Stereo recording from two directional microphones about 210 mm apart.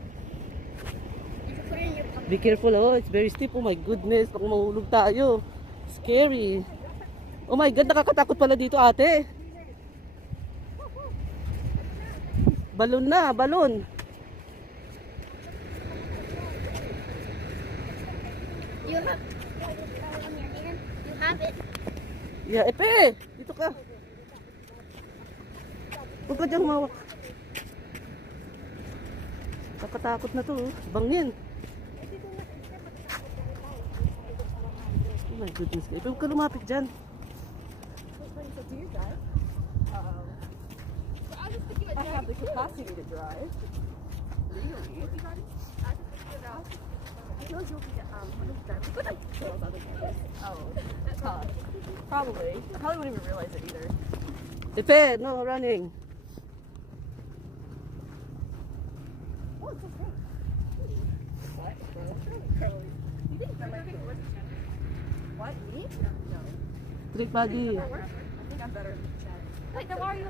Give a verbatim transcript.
Be careful, oh, it's very steep. Oh my goodness, baka mahulog tayo. Scary. Oh my God, nakakatakot pala dito, ate. Balon na, balon. You have, you have it. Yeah, Epe, dito ka. Huwag ka dyan humawak. Nakatakot na to, bangin. Oh my goodness, Epe, huwag ka lumapit dyan. I have the capacity to drive. Really? I feel like you'll be um girls other campus. Oh, huh. Probably. I probably wouldn't even realize it either. Epe, no running. Oh, it's so great. What? Curly. You think Drake was a champion? What? Me? No. Drake body. I think I'm better than Chad. Wait, then why are you?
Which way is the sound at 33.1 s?
15° right (ahead or behind).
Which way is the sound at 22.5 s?
15° right (ahead or behind).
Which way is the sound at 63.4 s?
10° right (ahead or behind).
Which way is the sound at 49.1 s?
25° right (ahead or behind).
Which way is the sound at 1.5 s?
50° right (ahead or behind).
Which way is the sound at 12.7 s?
20° right (ahead or behind).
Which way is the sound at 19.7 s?
50° right (ahead or behind).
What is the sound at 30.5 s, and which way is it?
Speech, 35° right (ahead or behind).